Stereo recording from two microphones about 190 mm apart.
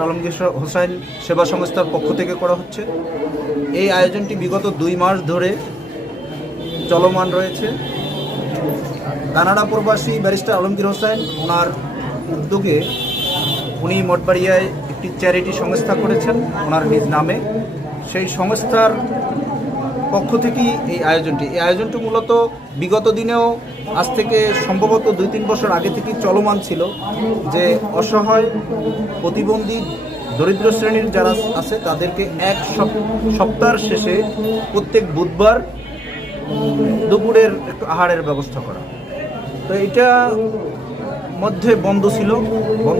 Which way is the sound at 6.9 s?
5° right (ahead or behind).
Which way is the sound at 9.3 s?
15° right (ahead or behind).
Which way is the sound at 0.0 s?
5° left (ahead or behind).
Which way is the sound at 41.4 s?
5° right (ahead or behind).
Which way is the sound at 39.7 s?
10° right (ahead or behind).